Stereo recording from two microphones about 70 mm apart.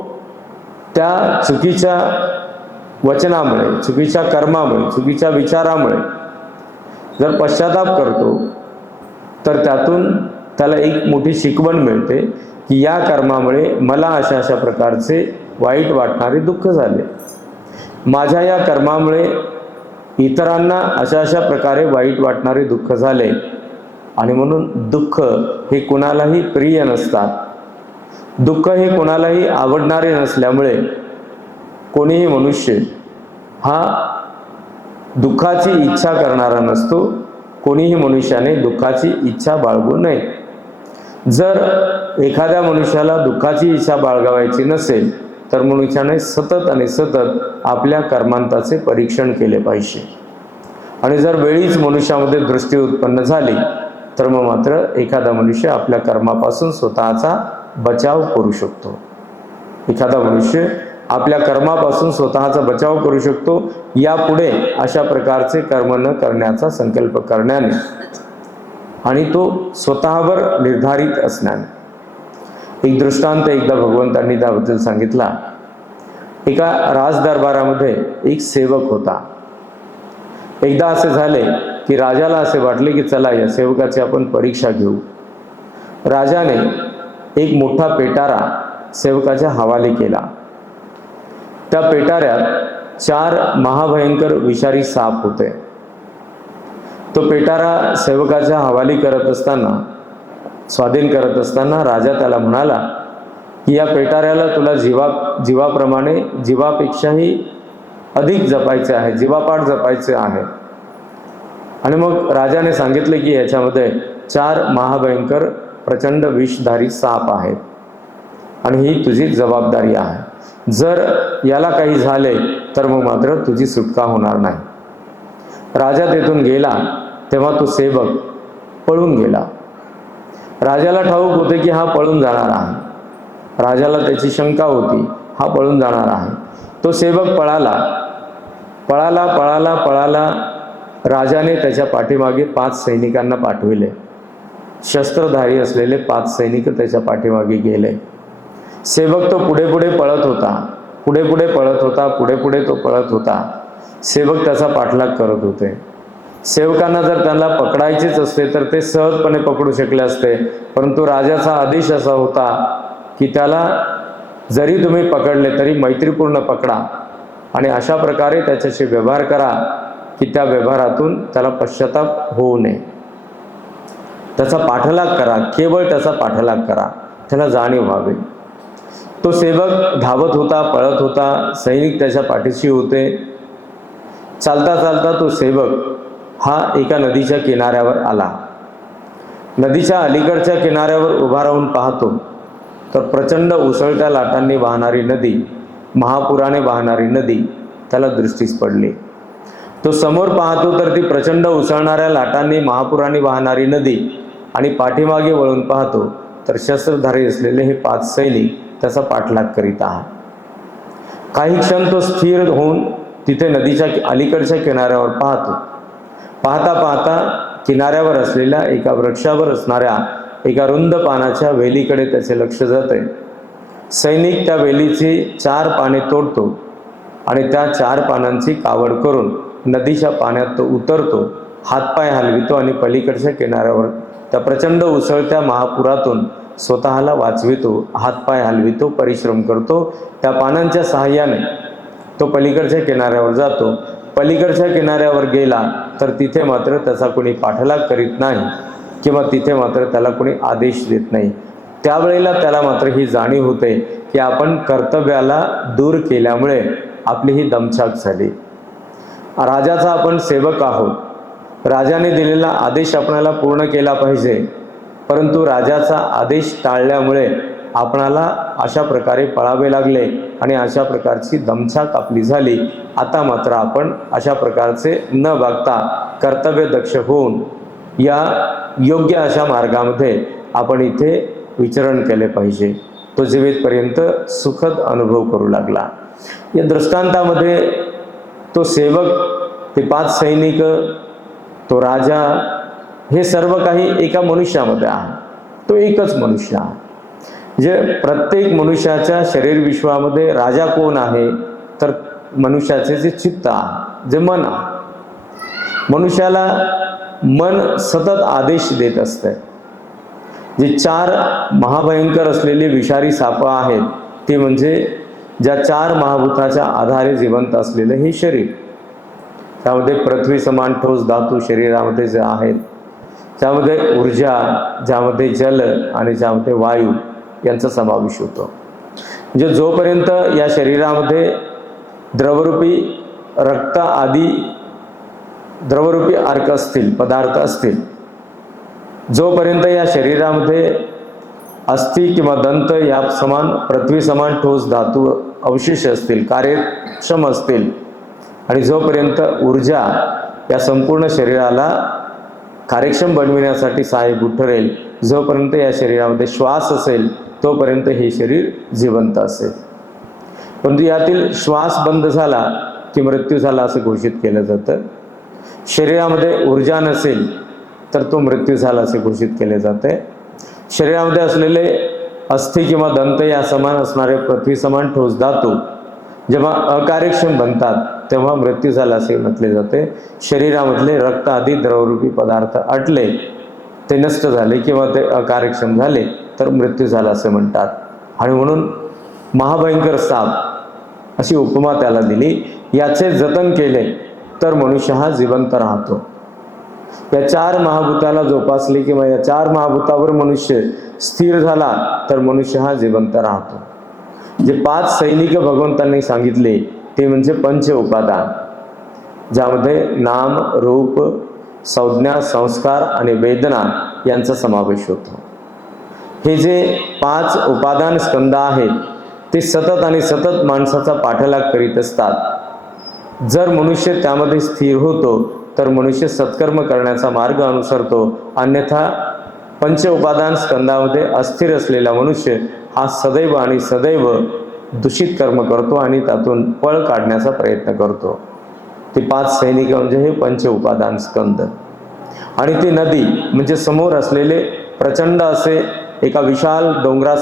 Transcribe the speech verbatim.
त्या चुकीच्या वचनामुळे, चुकीच्या कर्मामुळे, चुकीच्या विचारामुळे जर पश्चाताप करतो तर त्यातून त्याला एक मोठी शिकवण मिळते की या कर्मामुळे मला अशा अशा प्रकारचे वाईट वाटणारे दुःख झाले, माझ्या या कर्मामुळे इतरांना अशा अशा प्रकारे वाईट वाटणारे दुःख झाले, आणि म्हणून दुःख हे कोणालाही प्रिय नसतात. दुःख हे कोणालाही आवडणारे नसल्यामुळे कोणीही मनुष्य हा दुःखाची इच्छा करणारा नसतो. कोणीही मनुष्याने दुःखाची इच्छा बाळगू नये. जर एखाद्या मनुष्याला दुःखाची इच्छा बाळगावायची नसेल तर मनुष्याने सतत आणि सतत आपल्या कर्मांताचे परीक्षण केले पाहिजे. आणि जर वेळीच मनुष्यामध्ये दृष्टी उत्पन्न झाली तर मग मात्र एखादा मनुष्य आपल्या कर्मापासून स्वतःचा बचाव करू शकतो. एखादा मनुष्य आपल्या कर्मापासून स्वतःचा बचाव करू शकतो. यापुढे अशा प्रकारचे कर्म न करण्याचा संकल्प करण्याने आणि तो स्वतःवर निर्धारित असण्याने. एक दृष्टांत एकदा भगवंतांनी त्याबद्दल सांगितला. एका राजदरबारामध्ये एक सेवक होता. एकदा असे झाले की राजाला असे वाटले की चला या सेवकाची आपण परीक्षा घेऊ. राजाने एक मोठा पेटारा सेवकाच्या हवाले केला. त्या पेटाऱ्यात चार महाभयंकर विषारी साप होते. तो पेटारा सेवकाच्या हवाली करत असताना, स्वाधीन करत असताना राजा त्याला म्हणाला की या पेटाऱ्याला तुला जीवा जीवाप्रमाणे जीवापेक्षाही अधिक जपायचे आहे, जीवापाड जपायचे आहे. आणि मग राजाने सांगितले की याच्यामध्ये चार महाभयंकर प्रचंड विषधारी साप आहेत आणि ही तुझी जबाबदारी आहे. जर याला काही झाले तर मग मात्र तुझी सुटका होणार नाही. राजा तेथून गेला तेव्हा तो सेवक पळून गेला. राजाला ठाऊक होते की हा पळून जाणार आहे. राजाला त्याची शंका होती हा पळून जाणार आहे. तो सेवक पळाला पळाला पळाला पळाला राजाने त्याच्या पाठीमागे पाच सैनिकांना पाठविले. शस्त्रधारी असलेले पाच सैनिक त्याच्या पाठीमागे गेले. सेवक तो पुढे पुढे पळत होता, पुढे पुढे पळत होता, पुढे पुढे तो पळत होता. सेवक त्याचा पाठलाग करत होते. सेवकांना जर त्यांना पकडायचेच असते तर ते सहजपणे पकडू शकले असते, परंतु राजाचा आदेश असा होता की त्याला जरी तुम्ही पकडले तरी मैत्रीपूर्ण पकडा आणि अशा प्रकारे त्याच्याशी व्यवहार करा की त्या व्यवहारातून त्याला पश्चाताप होऊ नये. त्याचा पाठलाग करा, केवळ त्याचा पाठलाग करा, त्याला जाणीव व्हावी. तो सेवक धावत होता, पळत होता, सैनिक त्याच्या पाठीशी होते. चालता चालता तो सेवक हा एका नदीच्या किनाऱ्यावर आला. नदीच्या अलीकडच्या किनाऱ्यावर उभा राहून पाहतो तर प्रचंड उसळत्या लाटांनी वाहणारी नदी, महापुराने वाहणारी नदी त्याला दृष्टीस पडली. तो समोर पाहतो तर ती प्रचंड उसळणाऱ्या लाटांनी महापुराने वाहणारी नदी, आणि पाठीमागे वळून पाहतो तर शस्त्रधारी असलेले हे पाच सैनिक त्याचा पाठलाग करीत आहेत. काही क्षण तो स्थिर होऊन तिथे नदीच्या अलीकडच्या किनाऱ्यावर पाहतो. पाहता पाहता किनाऱ्यावर असलेल्या एका वृक्षावर असणाऱ्या एका रुंद पानाच्या वेलीकडे त्याचे लक्ष जाते. सैनिक त्या वेलीची चार पाने तोडतो आणि त्या चार पानांची कावड करून नदीच्या पाण्यात तो उतरतो, हातपाय हलवितो आणि पलीकडच्या किनाऱ्यावर त्या प्रचंड उसळत्या महापुरातून स्वतःला वाचवितो, हातपाय हलवितो, परिश्रम करतो. त्या पानांच्या सहाय्याने तो पलीकडच्या किनाऱ्यावर जातो. पलीकडच्या किनाऱ्यावर गेला तर तिथे मात्र त्याचा कोणी पाठलाग करीत नाही किंवा तिथे मात्र त्याला कोणी आदेश देत नाही. त्यावेळेला त्याला मात्र ही जाणीव होते की आपण कर्तव्याला दूर केल्यामुळे आपली ही दमछाक झाली. राजाचा आपण सेवक आहोत, राजाने दिलेला आदेश आपणाला पूर्ण केला पाहिजे, परंतु राजाचा आदेश टाळल्यामुळे आपणाला अशा प्रकारे पळावे लागले आणि अशा प्रकारची दमछाक आपली झाली. आता मात्र आपण अशा प्रकारचे न वागता कर्तव्यदक्ष होऊन या योग्य अशा मार्गामध्ये आपण इथे विचरण केले पाहिजे. तो जीवितपर्यंत सुखद अनुभव करू लागला. या दृष्टांतामध्ये तो सेवक, ते पाच सैनिक, तो राजा, हे सर्व काही एका मनुष्यामध्ये आहे. तो एकच मनुष्य आहे. जे प्रत्येक मनुष्याच्या शरीर विश्वामध्ये राजा कोण आहे तर मनुष्याचे जे चित्त आहे, जे मन आहे. मनुष्याला मन सतत आदेश देत असते. जे चार महाभयंकर असलेली विषारी साप आहेत ते म्हणजे ज्या चार महाभूताच्या आधारे जिवंत असलेले हे शरीर. त्यामध्ये पृथ्वी समान ठोस धातू शरीरामध्ये जे आहेत, त्यामध्ये ऊर्जा, ज्यामध्ये जल आणि ज्यामध्ये वायू यांचा समावेश होतो. म्हणजे जोपर्यंत या शरीरामध्ये द्रवरूपी रक्त आदी द्रवरूपी अर्क असतील, पदार्थ असतील, जोपर्यंत या शरीरामध्ये अस्थि किंवा दंत या समान पृथ्वी समान ठोस धातू अवशेष असतील, कार्यक्षम असतील, आणि जोपर्यंत ऊर्जा या संपूर्ण शरीराला कार्यक्षम बनविण्यासाठी सहाय्यभूत ठरेल, जोपर्यंत या शरीरामध्ये श्वास असेल तोपर्यंत हे शरीर जिवंत असेल. परंतु यातील श्वास बंद झाला की मृत्यू झाला असं घोषित केलं जातं. शरीरामध्ये ऊर्जा नसेल तर तो मृत्यू झाला असे घोषित केले जाते. शरीरामध्ये असलेले अस्थि किंवा दंत या समान असणारे पृथ्वी समान ठोस धातू जेव्हा अकार्यक्षम बनतात तेव्हा मृत्यू झाला असे म्हटले जाते. शरीरामधले रक्त आदी द्रवरूपी पदार्थ अटले, ते नष्ट झाले किंवा ते अकार्यक्षम झाले तर मृत्यू झाला असे म्हणतात. आणि म्हणून महाभयंकर साप अशी उपमा त्याला दिली. याचे जतन केले तर मनुष्य हा जिवंत राहतो. या चार महाभूताला जोपासले किंवा या चार महाभूतावर मनुष्य स्थिर झाला तर मनुष्य हा जिवंत राहतो. जे पाच सैनिक भगवंतांनी सांगितले ते म्हणजे पंच उपादान, ज्यामध्ये नाम, रूप, संज्ञा, संस्कार आणि वेदना यांचा समावेश होतो. हे जे पाच उपादान स्कंद आहेत ते सतत आणि सतत माणसाचा पाठलाग करीत असतात. जर मनुष्य त्यामध्ये स्थिर होतो तर मनुष्य सत्कर्म करण्याचा मार्ग अनुसरतो, अन्यथा पंच उपादान स्कंदामध्ये अस्थिर असलेला मनुष्य हा सदैव आणि सदैव दूषित कर्म करतो आणि त्यातून पळ काढण्याचा प्रयत्न करतो. ते पाच सैनिक म्हणजे हे पंच उपादान स्कंद. आणि ती नदी म्हणजे समोर असलेले प्रचंड असे एका विशाल डोंगरा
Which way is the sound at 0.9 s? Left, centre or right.
Right.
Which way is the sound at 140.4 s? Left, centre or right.
Right.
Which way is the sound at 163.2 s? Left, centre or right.
Right.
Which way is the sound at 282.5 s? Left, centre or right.
Right.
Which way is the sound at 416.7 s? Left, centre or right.
Right.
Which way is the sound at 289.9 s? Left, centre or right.
Right.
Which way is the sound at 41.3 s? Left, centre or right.
Right.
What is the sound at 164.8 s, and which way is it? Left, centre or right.
A man's voice, right.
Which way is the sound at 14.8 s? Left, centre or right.
Right.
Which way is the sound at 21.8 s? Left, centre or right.
Right.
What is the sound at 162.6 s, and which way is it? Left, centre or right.
A man's voice, right.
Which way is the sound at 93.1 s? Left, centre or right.
Right.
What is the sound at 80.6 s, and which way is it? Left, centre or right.
Speech, right.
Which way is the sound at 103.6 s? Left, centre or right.
Right.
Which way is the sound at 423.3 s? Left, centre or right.
Right.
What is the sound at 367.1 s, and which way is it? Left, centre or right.
A man's voice, right.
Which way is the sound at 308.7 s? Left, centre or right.
Right.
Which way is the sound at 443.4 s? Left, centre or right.
Right.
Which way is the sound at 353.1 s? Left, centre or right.
Right.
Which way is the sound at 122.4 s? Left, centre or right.
Right.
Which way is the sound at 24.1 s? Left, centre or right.
Right.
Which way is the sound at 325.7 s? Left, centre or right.
Right.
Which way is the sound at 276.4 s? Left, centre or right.
Right.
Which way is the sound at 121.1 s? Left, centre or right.
Right.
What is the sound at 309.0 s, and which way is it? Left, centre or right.
Speech, right.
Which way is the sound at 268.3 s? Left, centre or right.
Right.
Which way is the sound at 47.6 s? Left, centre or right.
Right.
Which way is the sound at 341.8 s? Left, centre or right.
Right.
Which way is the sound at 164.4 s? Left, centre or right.
Right.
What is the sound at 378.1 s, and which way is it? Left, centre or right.
A man's voice, right.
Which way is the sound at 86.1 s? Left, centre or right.
Right.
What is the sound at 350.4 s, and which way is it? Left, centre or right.
A man's voice, right.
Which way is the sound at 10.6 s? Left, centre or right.
Right.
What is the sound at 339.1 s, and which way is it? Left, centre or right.
A man's voice, right.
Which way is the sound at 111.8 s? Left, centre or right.
Right.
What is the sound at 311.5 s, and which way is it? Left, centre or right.
Speech, right.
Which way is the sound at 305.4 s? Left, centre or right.
Right.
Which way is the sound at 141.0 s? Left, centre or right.
Right.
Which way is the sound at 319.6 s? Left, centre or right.
Right.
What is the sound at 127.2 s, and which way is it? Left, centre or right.
Speech, right.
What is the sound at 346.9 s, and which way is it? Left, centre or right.
A man's voice, right.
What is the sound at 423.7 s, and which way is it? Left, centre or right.
A man's voice, right.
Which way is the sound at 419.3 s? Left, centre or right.
Right.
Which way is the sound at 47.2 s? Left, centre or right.
Right.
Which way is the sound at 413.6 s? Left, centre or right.
Right.